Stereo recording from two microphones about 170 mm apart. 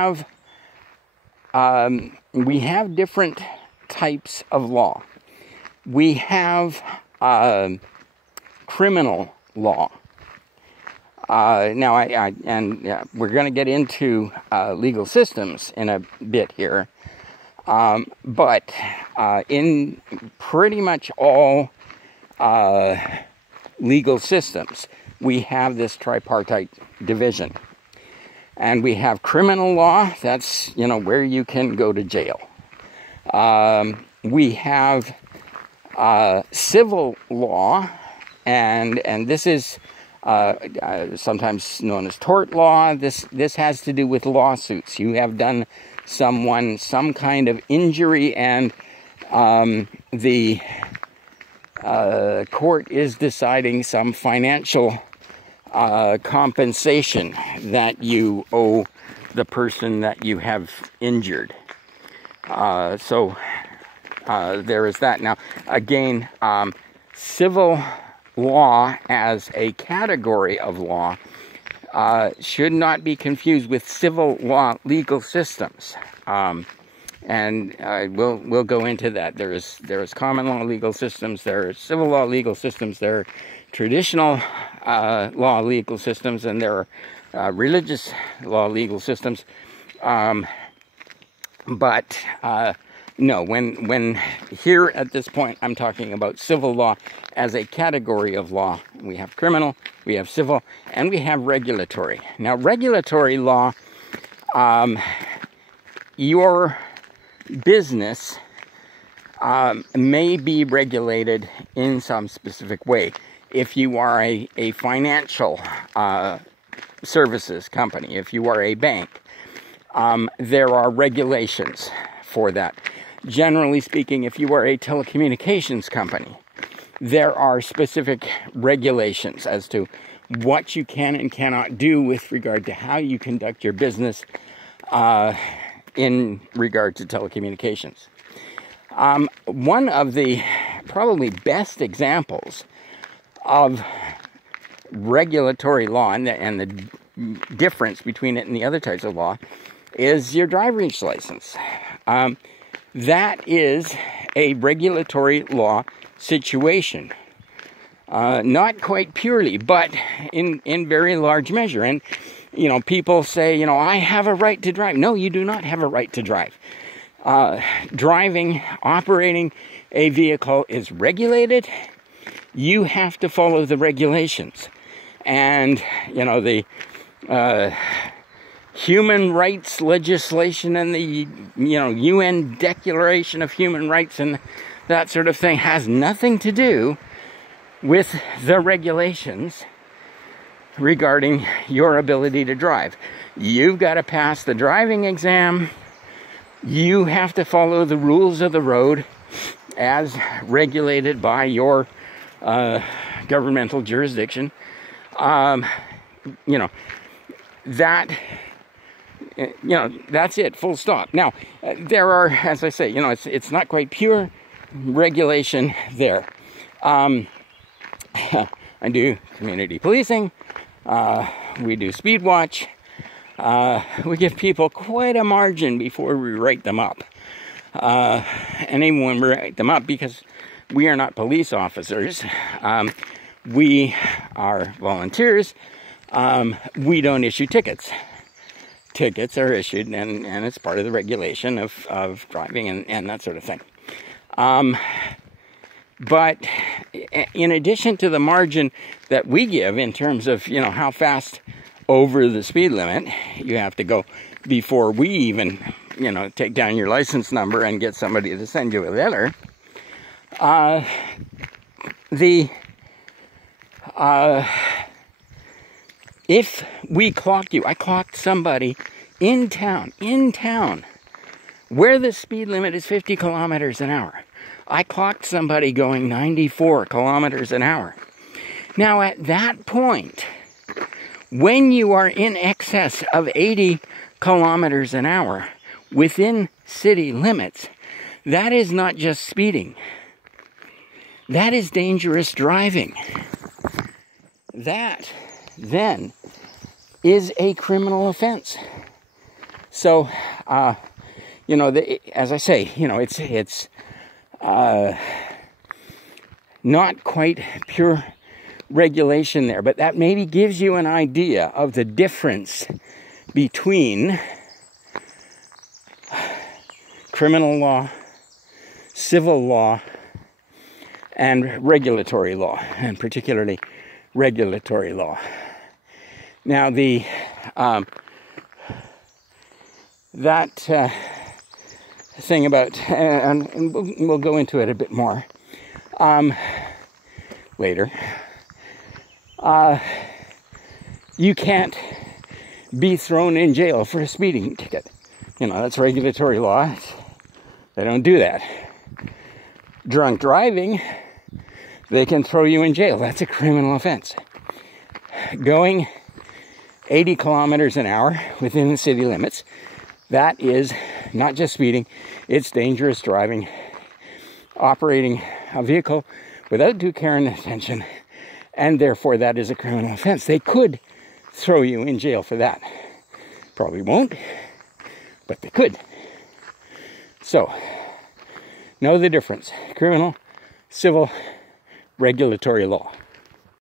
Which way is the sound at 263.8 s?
30° left (ahead or behind).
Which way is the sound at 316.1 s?
35° left (ahead or behind).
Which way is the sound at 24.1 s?
30° left (ahead or behind).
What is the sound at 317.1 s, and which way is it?
Speech, 45° left (ahead or behind).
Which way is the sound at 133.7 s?
30° left (ahead or behind).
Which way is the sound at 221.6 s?
35° left (ahead or behind).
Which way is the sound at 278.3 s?
35° left (ahead or behind).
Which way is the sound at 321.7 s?
35° left (ahead or behind).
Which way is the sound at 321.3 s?
55° left (ahead or behind).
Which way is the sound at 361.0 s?
35° left (ahead or behind).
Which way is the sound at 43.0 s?
75° left (ahead or behind).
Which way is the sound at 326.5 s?
45° left (ahead or behind).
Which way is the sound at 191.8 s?
30° left (ahead or behind).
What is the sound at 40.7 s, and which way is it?
Speech, 30° left (ahead or behind).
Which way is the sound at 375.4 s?
30° left (ahead or behind).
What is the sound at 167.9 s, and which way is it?
Speech, 35° left (ahead or behind).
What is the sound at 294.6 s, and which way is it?
Speech, 45° left (ahead or behind).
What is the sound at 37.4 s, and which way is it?
Speech, 30° left (ahead or behind).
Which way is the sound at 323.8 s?
60° left (ahead or behind).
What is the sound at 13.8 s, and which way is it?
Speech, 55° left (ahead or behind).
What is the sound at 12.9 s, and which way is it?
Speech, 25° left (ahead or behind).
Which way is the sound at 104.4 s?
30° left (ahead or behind).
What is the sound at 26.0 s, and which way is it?
Speech, 30° left (ahead or behind).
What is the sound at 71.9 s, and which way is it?
Speech, 25° left (ahead or behind).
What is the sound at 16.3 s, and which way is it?
Speech, 55° left (ahead or behind).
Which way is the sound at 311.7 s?
80° left.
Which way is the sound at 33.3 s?
65° left (ahead or behind).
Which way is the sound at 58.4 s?
20° left (ahead or behind).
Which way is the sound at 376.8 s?
40° left (ahead or behind).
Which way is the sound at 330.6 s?
30° left (ahead or behind).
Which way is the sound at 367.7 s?
90° left.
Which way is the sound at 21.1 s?
55° left (ahead or behind).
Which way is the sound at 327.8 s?
60° right (ahead or behind).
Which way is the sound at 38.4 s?
60° left (ahead or behind).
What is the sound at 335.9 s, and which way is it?
Speech, 35° left (ahead or behind).